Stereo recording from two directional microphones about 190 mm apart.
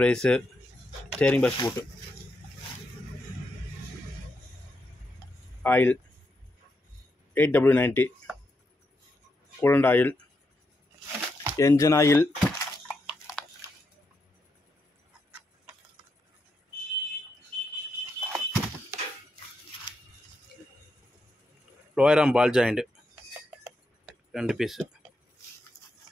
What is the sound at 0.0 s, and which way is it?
Speech, 5° left (ahead or behind).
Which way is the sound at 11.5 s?
15° left (ahead or behind).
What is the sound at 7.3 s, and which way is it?
Speech, 10° left (ahead or behind).